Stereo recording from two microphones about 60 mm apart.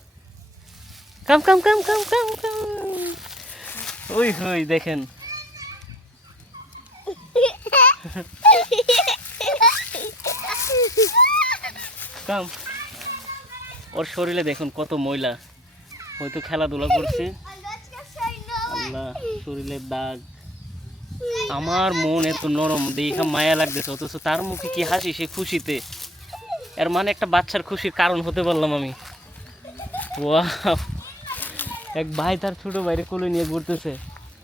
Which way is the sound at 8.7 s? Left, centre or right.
Centre.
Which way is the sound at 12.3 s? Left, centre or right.
Centre.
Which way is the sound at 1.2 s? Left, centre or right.
Centre.